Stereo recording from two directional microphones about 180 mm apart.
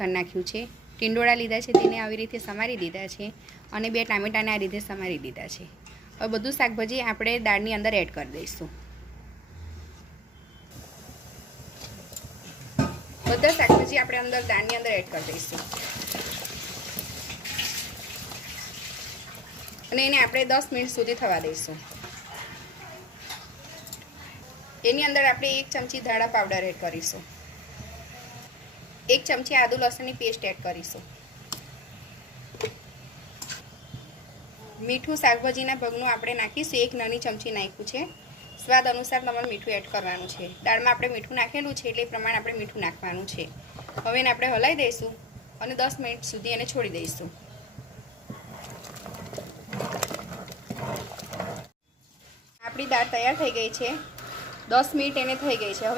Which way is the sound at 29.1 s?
50° left (ahead or behind).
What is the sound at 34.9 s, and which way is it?
A woman's voice, 45° left (ahead or behind).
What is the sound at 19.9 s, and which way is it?
A woman's voice, 50° left (ahead or behind).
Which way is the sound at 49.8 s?
5° right (ahead or behind).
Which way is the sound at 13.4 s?
55° left (ahead or behind).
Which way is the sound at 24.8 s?
45° left (ahead or behind).